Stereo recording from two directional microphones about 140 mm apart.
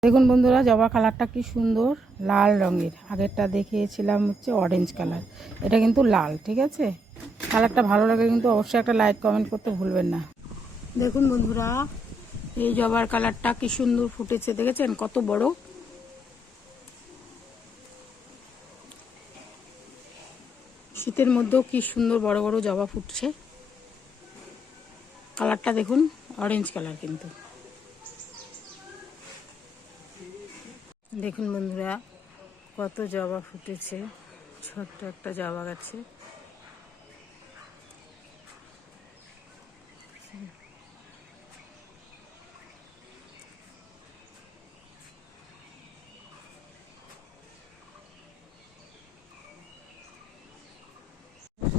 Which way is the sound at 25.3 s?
10° left (ahead or behind).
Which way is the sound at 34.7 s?
15° left (ahead or behind).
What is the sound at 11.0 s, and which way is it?
Speech, 20° left (ahead or behind).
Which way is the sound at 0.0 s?
Centre (ahead or behind).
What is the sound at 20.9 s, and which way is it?
Speech, 15° left (ahead or behind).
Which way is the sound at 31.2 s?
5° left (ahead or behind).